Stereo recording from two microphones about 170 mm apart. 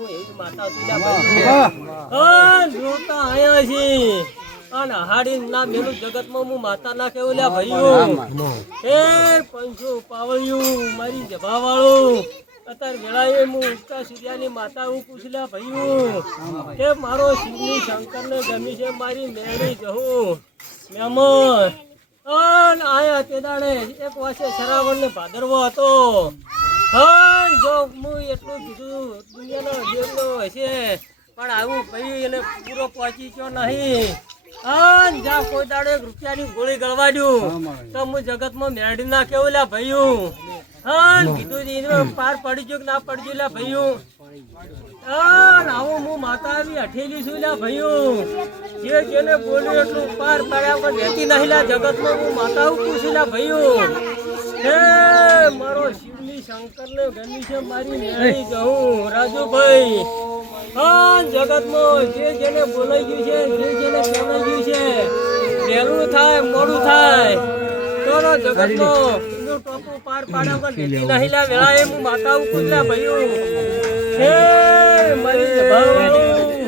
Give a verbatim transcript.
એવી માતા સુજા ભાઈ જોતા આયા છે અને હાડી ના મેલું જગતમાં હું માતા ના કેવું લ્યા ભાઈઓ એ પંચો પાવળિયું મારી જભા વાળું અત્યારે વેળાએ હું ઉગતા સૂર્યાની માતા હું પૂછલ્યા ભાઈઓ કે મારો શિવની શંકરને ગમી છે મારી મેળી જહું મહેમાન અને આયા તે દાડે એક વાસે શ્રાવણ ને ભાદરવો હતો હા જો હું એટલું કીધું દુનિયાનો જેટલો હશે પણ આવું ભાઈ એને પૂરો પહોંચી ગયો નહીં હા જ્યાં કોઈ દાડો એક રૂપિયાની ગોળી ગળવાડ્યું તો હું જગતમાં મેળી ના કેવું લ્યા ભાઈઓ હા કીધું પાર પડી ગયું કે ના પડી લ્યા ભાઈઓ આવું હું માતા આવી હઠેલી છું લ્યા ભાઈઓ જે જેને બોલ્યું એટલું પાર પડ્યા પણ રહેતી નહીં લ્યા જગતમાં હું માતા હું પૂછું લ્યા ભાઈઓ હે મારો શિવની શંકરને ગમી છે મારી મેળી જહું રાજુભાઈ હા જગતમાં જે જેને બોલાઈ ગયું છે જે જેને કહેવાઈ ગયું છે વહેલું થાય મોડું થાય તો જગતમાં ટોપું પાર પાડ્યા વગર નહીં લ્યા વેળાએ હું માતા હું પૂછ્યા ભાઈઓ હે મારી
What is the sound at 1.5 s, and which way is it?
Speech, 20° left (ahead or behind).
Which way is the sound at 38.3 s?
35° left (ahead or behind).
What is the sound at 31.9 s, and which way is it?
Speech, 50° left (ahead or behind).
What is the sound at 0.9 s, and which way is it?
Speech, 45° left (ahead or behind).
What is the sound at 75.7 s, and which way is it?
Speech, 10° left (ahead or behind).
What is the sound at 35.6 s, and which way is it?
Speech, 35° left (ahead or behind).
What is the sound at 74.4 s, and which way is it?
Speech, 35° left (ahead or behind).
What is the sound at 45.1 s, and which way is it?
Speech, 35° left (ahead or behind).